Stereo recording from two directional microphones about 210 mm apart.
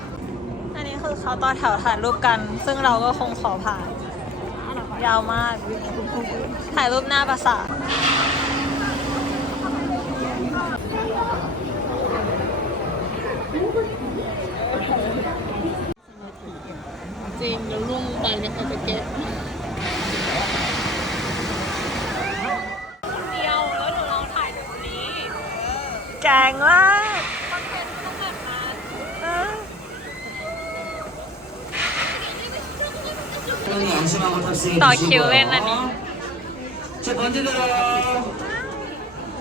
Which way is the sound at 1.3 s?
Centre (ahead or behind).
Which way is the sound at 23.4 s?
30° left (ahead or behind).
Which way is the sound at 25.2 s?
30° left (ahead or behind).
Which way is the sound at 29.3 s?
5° right (ahead or behind).